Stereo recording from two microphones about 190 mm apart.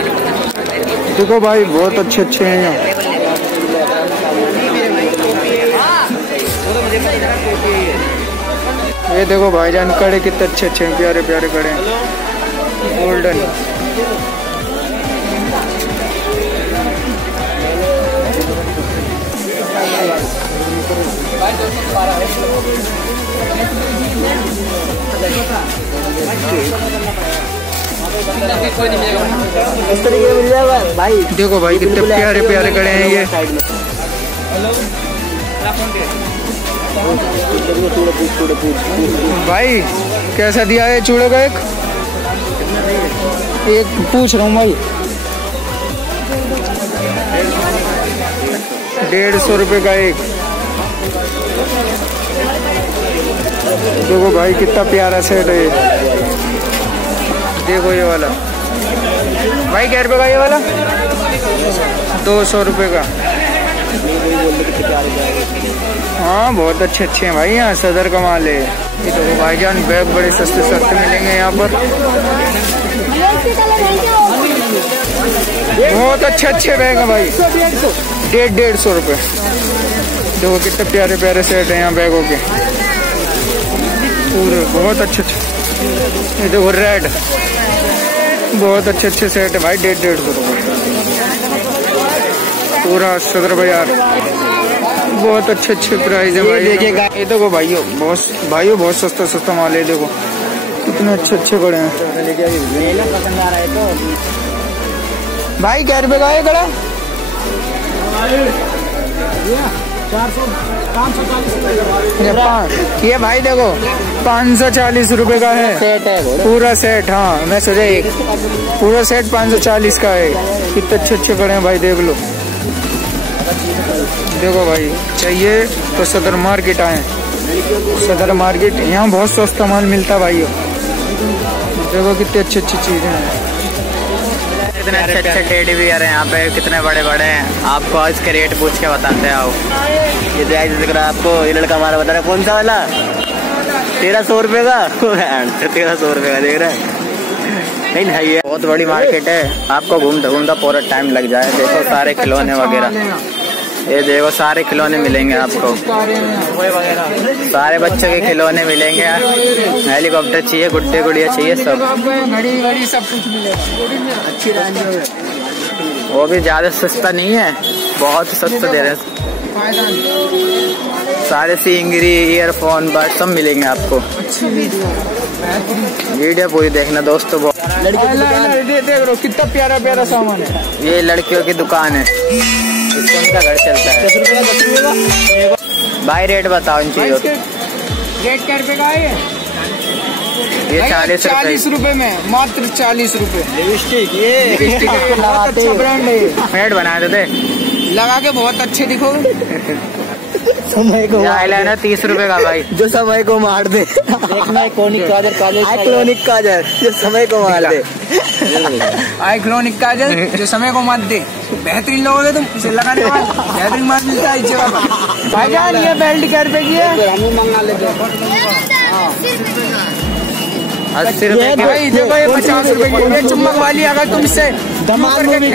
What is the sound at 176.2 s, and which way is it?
Speech, 15° left (ahead or behind).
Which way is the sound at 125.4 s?
Centre (ahead or behind).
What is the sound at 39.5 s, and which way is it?
Speech, 10° left (ahead or behind).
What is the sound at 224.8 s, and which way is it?
A woman's voice, 35° right (ahead or behind).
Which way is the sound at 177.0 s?
Centre (ahead or behind).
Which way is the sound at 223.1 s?
10° right (ahead or behind).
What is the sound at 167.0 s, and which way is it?
Speech, 20° left (ahead or behind).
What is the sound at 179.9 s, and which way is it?
Speech, 30° left (ahead or behind).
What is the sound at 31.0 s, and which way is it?
Speech, 5° left (ahead or behind).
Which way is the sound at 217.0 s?
50° left (ahead or behind).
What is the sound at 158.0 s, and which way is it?
Speech, 10° left (ahead or behind).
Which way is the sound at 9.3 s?
5° left (ahead or behind).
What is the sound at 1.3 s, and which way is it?
Speech, centre (ahead or behind).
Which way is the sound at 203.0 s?
25° right (ahead or behind).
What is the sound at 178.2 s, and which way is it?
Speech, 65° left (ahead or behind).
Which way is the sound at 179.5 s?
45° left (ahead or behind).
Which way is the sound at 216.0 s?
10° right (ahead or behind).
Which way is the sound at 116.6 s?
10° left (ahead or behind).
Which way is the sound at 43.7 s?
30° left (ahead or behind).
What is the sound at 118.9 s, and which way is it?
Speech, 15° left (ahead or behind).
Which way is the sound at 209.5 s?
5° left (ahead or behind).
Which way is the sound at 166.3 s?
5° left (ahead or behind).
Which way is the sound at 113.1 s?
15° left (ahead or behind).